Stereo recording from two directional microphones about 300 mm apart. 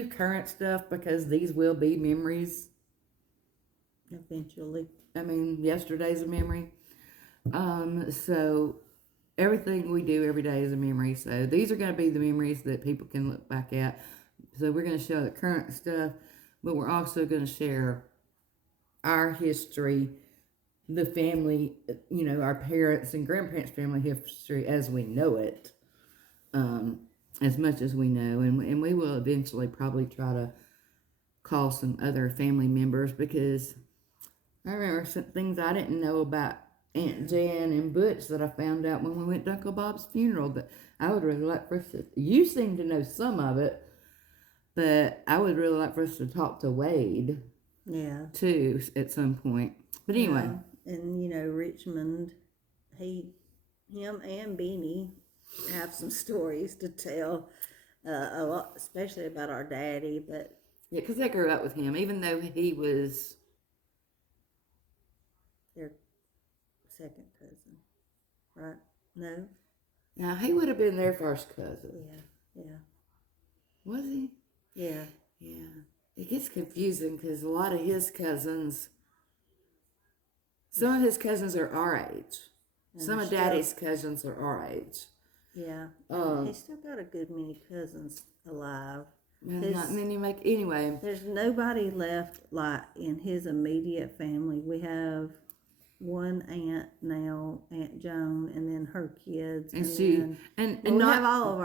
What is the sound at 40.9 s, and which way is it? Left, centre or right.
Speech, right.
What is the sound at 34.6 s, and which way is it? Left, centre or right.
Speech, centre.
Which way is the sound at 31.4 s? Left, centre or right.
Right.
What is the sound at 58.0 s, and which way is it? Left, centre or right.
Speech, centre.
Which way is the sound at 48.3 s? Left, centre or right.
Right.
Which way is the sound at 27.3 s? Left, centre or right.
Centre.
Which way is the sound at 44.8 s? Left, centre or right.
Right.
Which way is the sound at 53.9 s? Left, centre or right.
Centre.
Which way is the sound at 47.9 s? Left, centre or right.
Centre.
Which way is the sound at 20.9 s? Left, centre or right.
Centre.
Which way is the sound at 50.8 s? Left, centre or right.
Centre.